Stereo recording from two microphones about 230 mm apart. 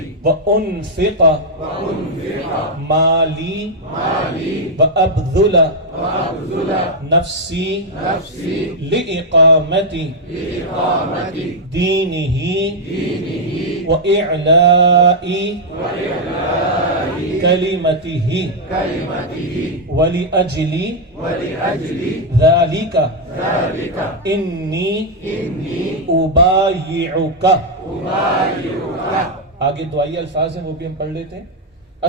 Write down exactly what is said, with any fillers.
وأنفق مالي وأبذل نفسي لإقامة دينه وإعلاء كلمته ولأجل ذلك إني أبايعك। आगे दुआई अल्फाज हैं, वो भी हम पढ़ लेते हैं।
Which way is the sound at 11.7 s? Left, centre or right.
Right.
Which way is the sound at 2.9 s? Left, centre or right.
Right.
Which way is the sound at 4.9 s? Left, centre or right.
Right.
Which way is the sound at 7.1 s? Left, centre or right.
Right.